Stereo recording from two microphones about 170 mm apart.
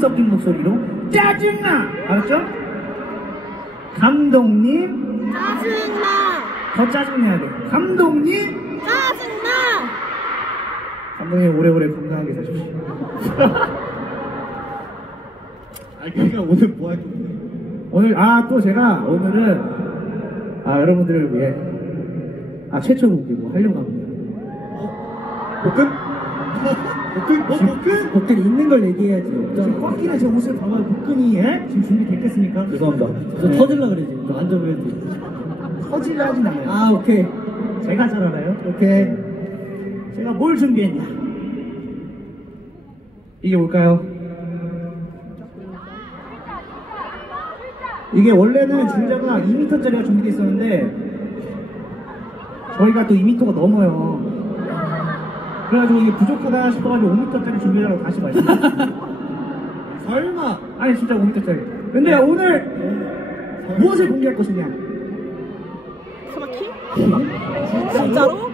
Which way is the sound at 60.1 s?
30° right (ahead or behind).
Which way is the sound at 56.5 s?
35° right (ahead or behind).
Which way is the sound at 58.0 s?
30° right (ahead or behind).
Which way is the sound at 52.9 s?
30° right (ahead or behind).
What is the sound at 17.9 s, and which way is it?
A woman's voice, 30° right (ahead or behind).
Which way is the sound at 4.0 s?
30° right (ahead or behind).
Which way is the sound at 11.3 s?
35° right (ahead or behind).